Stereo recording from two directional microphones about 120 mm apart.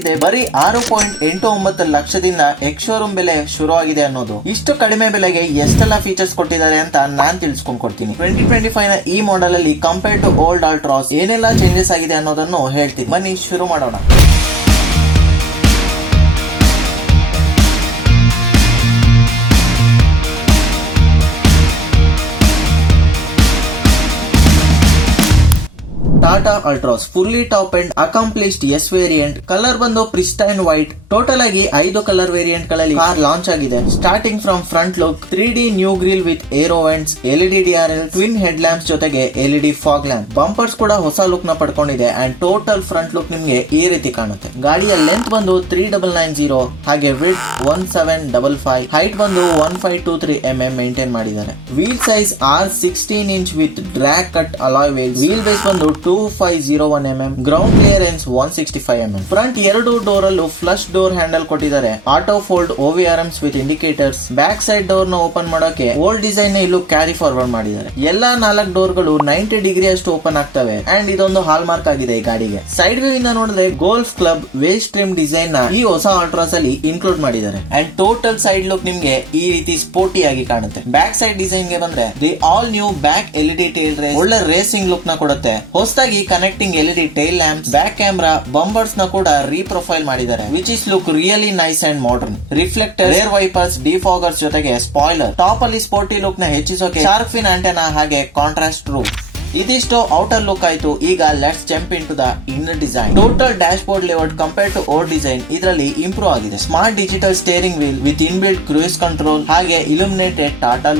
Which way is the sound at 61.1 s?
30° right (ahead or behind).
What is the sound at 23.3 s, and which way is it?
Music, centre (ahead or behind).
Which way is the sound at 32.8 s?
15° right (ahead or behind).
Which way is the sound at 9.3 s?
40° right (ahead or behind).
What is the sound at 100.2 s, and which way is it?
Speech, 40° right (ahead or behind).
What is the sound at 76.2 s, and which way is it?
Speech, 35° right (ahead or behind).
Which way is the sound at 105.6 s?
40° right (ahead or behind).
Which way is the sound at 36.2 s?
35° right (ahead or behind).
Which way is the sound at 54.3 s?
40° right (ahead or behind).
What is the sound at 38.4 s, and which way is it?
Speech, 40° right (ahead or behind).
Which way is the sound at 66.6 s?
35° right (ahead or behind).